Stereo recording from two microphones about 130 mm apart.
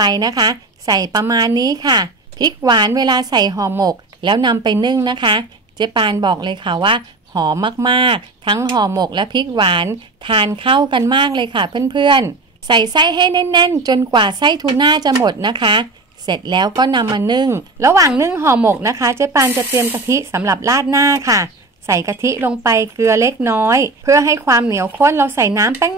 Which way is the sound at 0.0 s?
30° right (ahead or behind).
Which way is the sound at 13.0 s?
35° right (ahead or behind).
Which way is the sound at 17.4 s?
20° right (ahead or behind).